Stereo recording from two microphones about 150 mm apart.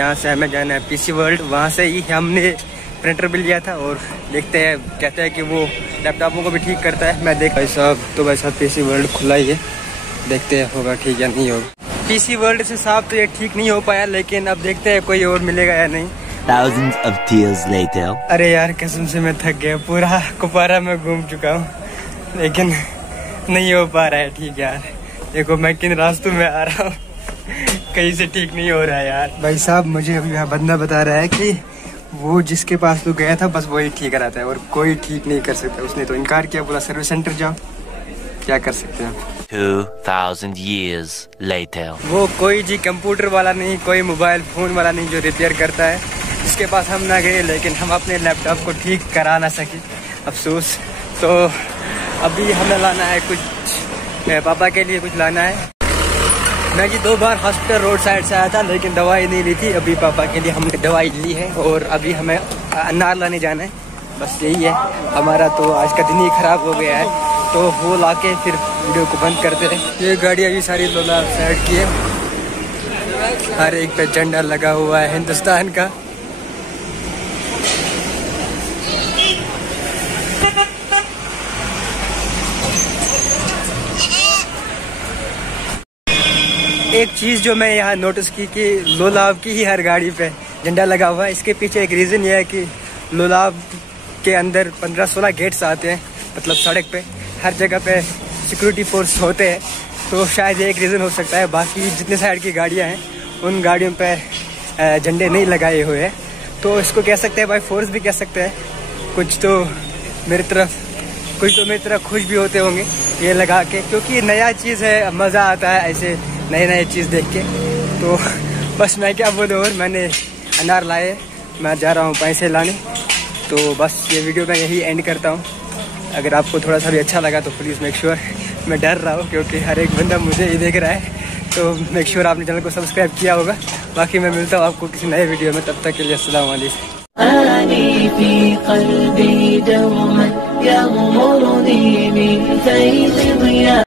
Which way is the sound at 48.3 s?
5° left (ahead or behind).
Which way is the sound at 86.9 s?
10° left (ahead or behind).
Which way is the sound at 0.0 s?
5° left (ahead or behind).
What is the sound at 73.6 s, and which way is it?
Speech, 5° right (ahead or behind).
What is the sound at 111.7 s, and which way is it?
Speech, 5° left (ahead or behind).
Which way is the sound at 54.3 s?
10° left (ahead or behind).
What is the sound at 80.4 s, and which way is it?
Vehicle, 45° right (ahead or behind).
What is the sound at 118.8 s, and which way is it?
Speech, centre (ahead or behind).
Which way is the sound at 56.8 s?
5° left (ahead or behind).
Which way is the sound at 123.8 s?
5° left (ahead or behind).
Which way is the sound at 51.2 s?
5° left (ahead or behind).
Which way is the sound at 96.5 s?
Centre (ahead or behind).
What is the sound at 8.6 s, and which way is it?
Speech, 15° left (ahead or behind).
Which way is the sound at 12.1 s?
5° left (ahead or behind).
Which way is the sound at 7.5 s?
Centre (ahead or behind).